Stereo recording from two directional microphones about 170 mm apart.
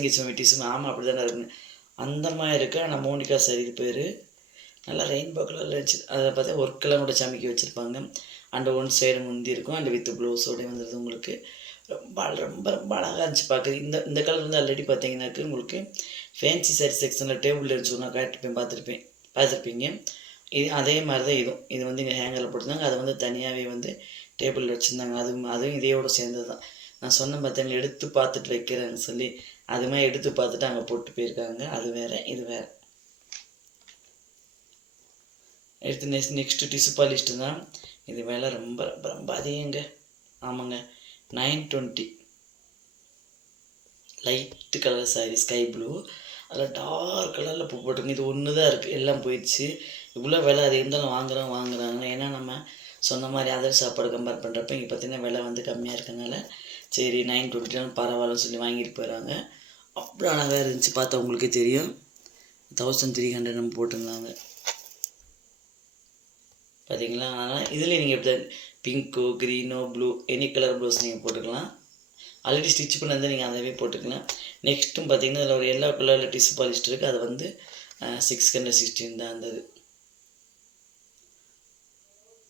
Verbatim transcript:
சுமி டிசுமி ஆமாம் அப்படி தானே இருக்குன்னு அந்த மாதிரி இருக்கா. ஆனால் மோனிகா சரிக்கு பேர் நல்லா ரெயின்போ கலரில் வச்சு அதை பார்த்தா ஒர்க்கெல்லாம் கூட சமைக்க வச்சுருப்பாங்க. அந்த ஒன் சைடு முந்தி இருக்கும், அந்த வித் ப்ளவுஸோடய வந்துடுது உங்களுக்கு. ரொம்ப ரொம்ப ரொம்ப அழகாக இருந்துச்சு பார்க்குறது. இந்த இந்த கலர் வந்து ஆல்ரெடி பார்த்தீங்கன்னாக்கு உங்களுக்கு ஃபேன்சி சாரி செக்ஷனில் டேபிளில் இருந்துச்சு நான் காட்டிருப்பேன் பார்த்துருப்பேன் பார்த்துருப்பீங்க. இது அதே மாதிரி தான் இதுவும் இது வந்து இங்கே ஹேங்கரில் போட்டிருந்தாங்க. அதை வந்து தனியாகவே வந்து டேபிளில் வச்சுருந்தாங்க. அதுவும் அதுவும் இதையோடு சேர்ந்தது தான். நான் சொன்ன பார்த்தீங்க எடுத்து பார்த்துட்டு வைக்கிறேன்னு சொல்லி அதுமாதிரி எடுத்து பார்த்துட்டு அங்கே போட்டு போயிருக்காங்க. அது வேறு இது வேறு. எடுத்து நெக்ஸ்ட் நெக்ஸ்ட்டு டிஷ்யூ பாலிஸ்ட்டு தான். இது வேலை ரொம்ப ரொம்ப ரொம்ப அதிகங்க. ஆமாங்க, nine twenty lite colour sorry sky blue அதில் டார்க் கலரில் பூ போட்டுருங்க. இது ஒன்று தான் இருக்குது, எல்லாம் போயிடுச்சு. இவ்வளோ விலை அது இருந்தாலும் வாங்குகிறோம் வாங்குறாங்க. ஏன்னா நம்ம சொன்ன மாதிரி அதர் சாப்பாடு கம்பேர் பண்ணுறப்ப இங்கே பார்த்திங்கன்னா விலை வந்து கம்மியாக இருக்கனால சரி நைன் டுவெண்ட்டினாலும் பரவாயில்லன்னு சொல்லி வாங்கிட்டு போயிடறாங்க. அவ்வளோ அழகாக இருந்துச்சு, பார்த்தா உங்களுக்கே தெரியும். தௌசண்ட் த்ரீ ஹண்ட்ரட் நம்ம போட்டிருந்தாங்க பார்த்தீங்களா. ஆனால் இதில் நீங்கள் எப்படி பிங்க்கோ க்ரீனோ ப்ளூ எனி கலர் ப்ளவுஸ் நீங்கள் போட்டுக்கலாம். ஆல்ரெடி ஸ்டிச் பண்ணது நீங்கள் அதவே போட்டுக்கலாம். நெக்ஸ்ட்டும் பார்த்தீங்கன்னா அதில் ஒரு எல்லோ கலரில் டிஷ்யூ பாலிஸ்ட் இருக்குது. அது வந்து சிக்ஸ் ஹண்ட்ரட் சிக்ஸ்டீன் தான் இருந்தது.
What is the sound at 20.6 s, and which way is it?
Speech, 30° right (ahead or behind).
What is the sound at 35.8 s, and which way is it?
Speech, 30° right (ahead or behind).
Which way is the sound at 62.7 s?
15° right (ahead or behind).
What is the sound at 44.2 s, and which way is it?
Speech, 25° right (ahead or behind).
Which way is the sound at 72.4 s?
25° right (ahead or behind).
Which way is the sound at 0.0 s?
25° right (ahead or behind).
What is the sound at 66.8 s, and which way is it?
Speech, 25° right (ahead or behind).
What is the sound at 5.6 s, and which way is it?
Speech, 25° right (ahead or behind).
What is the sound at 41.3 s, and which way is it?
Speech, 30° right (ahead or behind).